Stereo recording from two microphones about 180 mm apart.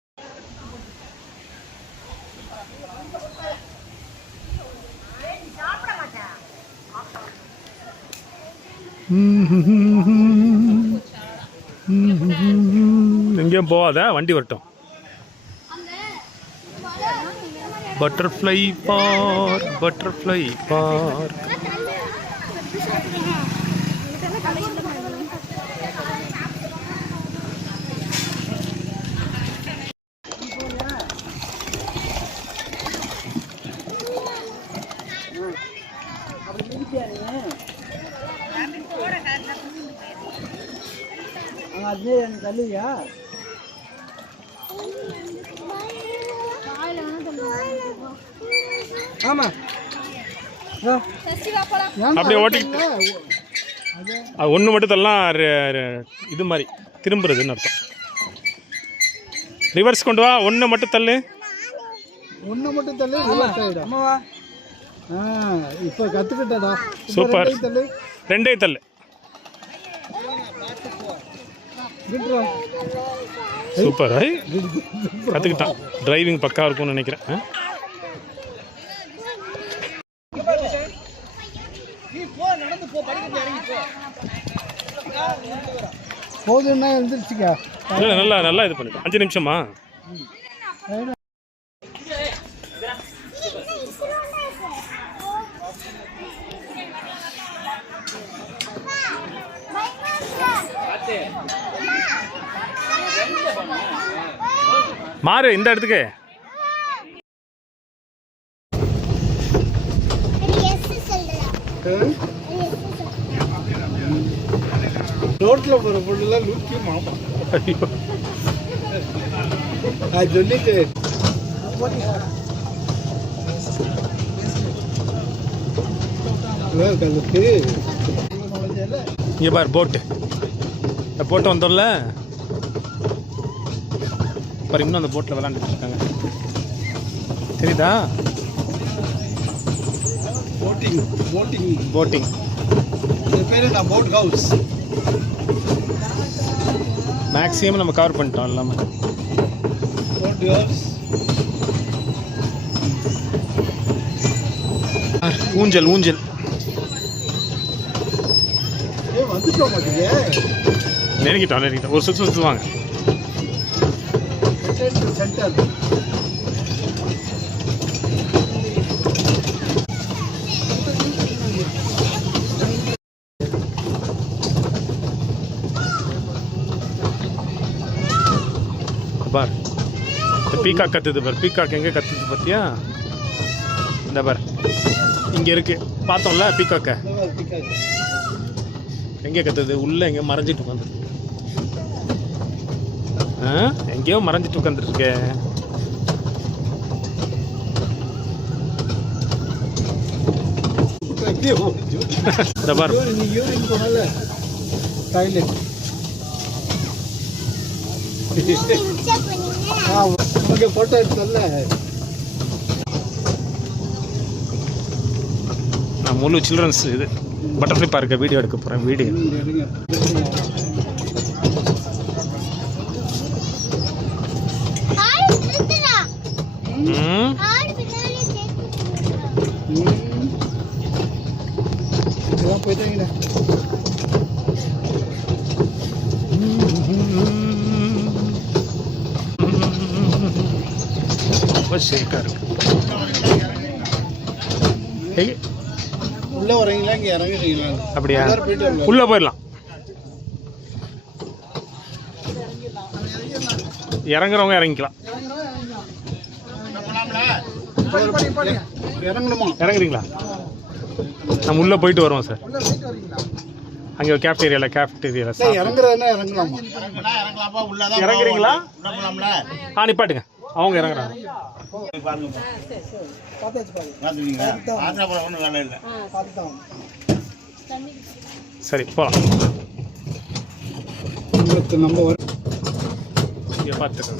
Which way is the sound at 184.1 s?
15° left (ahead or behind).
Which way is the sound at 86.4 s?
60° left (ahead or behind).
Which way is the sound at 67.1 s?
Centre (ahead or behind).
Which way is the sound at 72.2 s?
50° left (ahead or behind).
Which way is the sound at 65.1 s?
60° left (ahead or behind).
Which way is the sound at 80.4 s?
35° right (ahead or behind).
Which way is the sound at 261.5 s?
Centre (ahead or behind).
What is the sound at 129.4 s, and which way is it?
Speech, 20° left (ahead or behind).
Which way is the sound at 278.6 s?
Centre (ahead or behind).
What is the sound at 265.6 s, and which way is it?
A man's voice, 45° right (ahead or behind).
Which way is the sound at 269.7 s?
10° left (ahead or behind).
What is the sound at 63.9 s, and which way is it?
Speech, 25° left (ahead or behind).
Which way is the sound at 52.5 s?
50° left (ahead or behind).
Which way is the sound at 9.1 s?
Centre (ahead or behind).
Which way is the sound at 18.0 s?
5° right (ahead or behind).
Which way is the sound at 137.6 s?
20° left (ahead or behind).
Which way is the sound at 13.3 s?
20° left (ahead or behind).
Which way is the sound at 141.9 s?
25° left (ahead or behind).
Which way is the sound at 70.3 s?
70° right (ahead or behind).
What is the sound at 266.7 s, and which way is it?
A man's voice, 30° right (ahead or behind).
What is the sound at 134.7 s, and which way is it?
Speech, 30° left (ahead or behind).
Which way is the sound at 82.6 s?
40° right (ahead or behind).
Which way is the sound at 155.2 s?
Centre (ahead or behind).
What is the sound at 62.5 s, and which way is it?
Speech, 55° left (ahead or behind).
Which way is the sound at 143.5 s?
65° right (ahead or behind).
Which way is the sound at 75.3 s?
Centre (ahead or behind).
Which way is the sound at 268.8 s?
35° right (ahead or behind).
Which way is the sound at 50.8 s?
30° left (ahead or behind).